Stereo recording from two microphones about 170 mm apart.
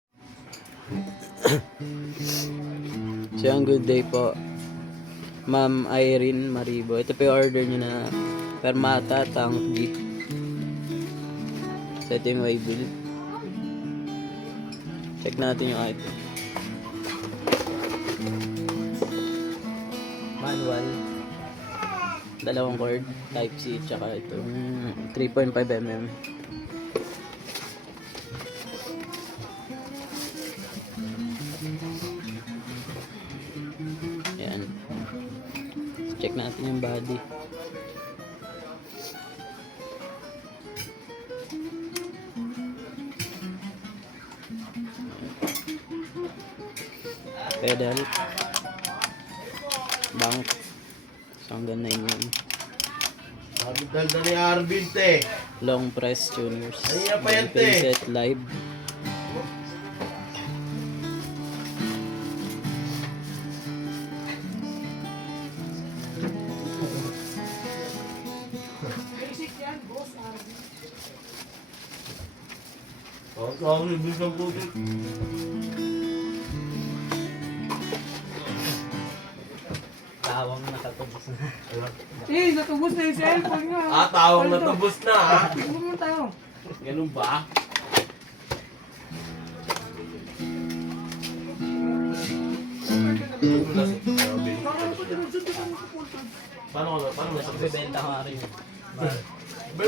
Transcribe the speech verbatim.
Siyang good day po, Ma'am Irene Maribo. Ito po yung order nyo na Permata Tank G. So ito yung waybill. Check natin yung item. Manual, dalawang cord, type C, tsaka itong three point five millimeter. Ayan. Check natin yung body. Pedal, bank, so hanggang nine yun. Sabitan na ni Arvin, te. Long press tuners. Ay, pa yan, te. Preset live. Basic yan, boss Arvin. Ang kawin, bisang putik. Tawang nakatubos na. Eh, natubos na yung cellphone nga. Ah, tawang natubos na ha? Tignan mo tayo. Ganun ba? Paano ko? Paano mo? Paano mo? Bibenta ko nga rin.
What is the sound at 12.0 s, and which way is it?
Speech, 20° left (ahead or behind).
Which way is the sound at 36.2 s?
30° left (ahead or behind).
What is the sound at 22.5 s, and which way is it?
Speech, 25° left (ahead or behind).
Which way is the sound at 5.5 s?
30° left (ahead or behind).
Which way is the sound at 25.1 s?
20° left (ahead or behind).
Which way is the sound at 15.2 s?
20° left (ahead or behind).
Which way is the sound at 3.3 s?
25° left (ahead or behind).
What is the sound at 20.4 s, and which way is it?
Speech, 10° left (ahead or behind).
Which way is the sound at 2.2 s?
20° left (ahead or behind).